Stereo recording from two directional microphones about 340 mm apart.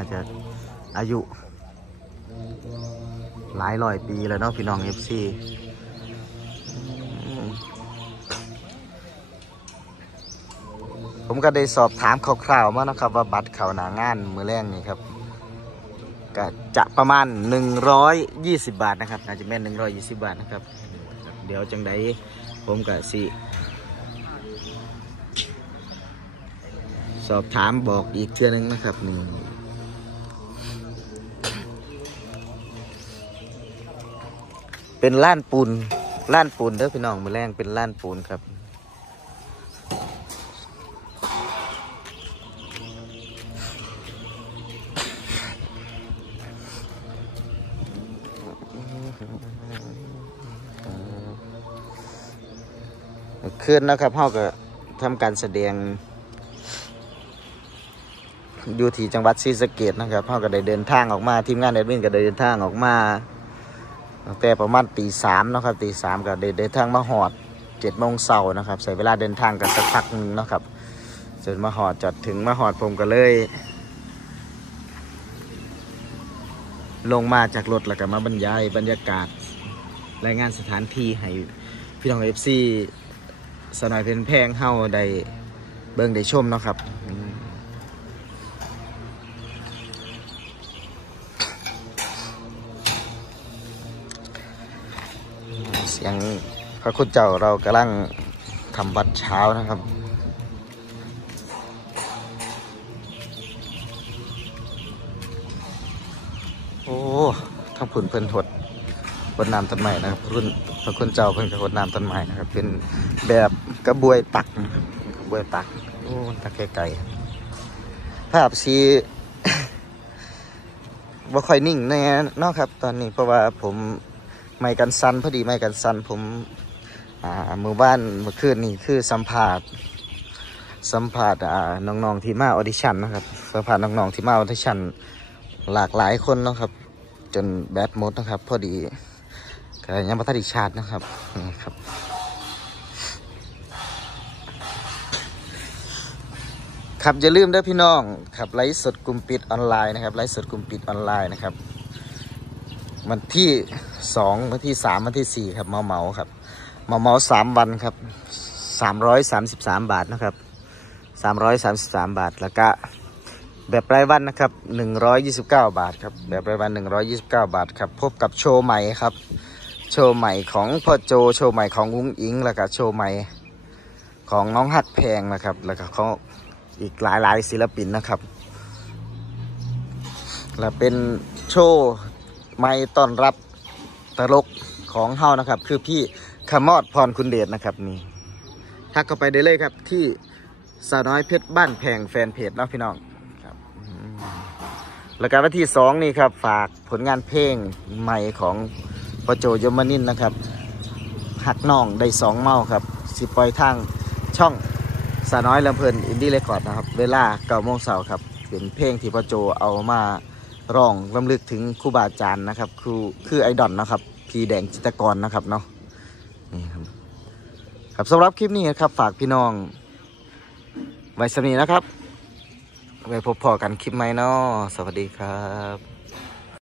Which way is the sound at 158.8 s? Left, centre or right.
Centre.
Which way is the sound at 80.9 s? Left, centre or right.
Centre.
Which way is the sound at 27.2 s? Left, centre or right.
Centre.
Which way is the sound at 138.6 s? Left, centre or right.
Centre.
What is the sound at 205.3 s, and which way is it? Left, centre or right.
A man's voice, centre.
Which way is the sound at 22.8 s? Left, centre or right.
Centre.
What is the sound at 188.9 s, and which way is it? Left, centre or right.
Speech, centre.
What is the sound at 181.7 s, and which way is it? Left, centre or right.
Speech, centre.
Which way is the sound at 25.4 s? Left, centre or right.
Right.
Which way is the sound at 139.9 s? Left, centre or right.
Centre.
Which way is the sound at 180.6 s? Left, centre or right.
Centre.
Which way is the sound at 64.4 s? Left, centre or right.
Centre.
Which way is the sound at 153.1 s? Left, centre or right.
Centre.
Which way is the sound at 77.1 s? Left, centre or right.
Centre.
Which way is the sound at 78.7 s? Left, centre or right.
Right.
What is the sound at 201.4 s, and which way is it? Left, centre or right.
Speech, centre.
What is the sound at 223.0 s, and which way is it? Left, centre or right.
Speech, centre.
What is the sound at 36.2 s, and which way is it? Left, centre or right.
Speech, centre.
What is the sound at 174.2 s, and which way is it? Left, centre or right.
A man's voice, centre.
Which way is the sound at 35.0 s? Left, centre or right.
Centre.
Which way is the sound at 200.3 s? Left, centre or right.
Right.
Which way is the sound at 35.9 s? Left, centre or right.
Right.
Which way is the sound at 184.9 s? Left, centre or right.
Centre.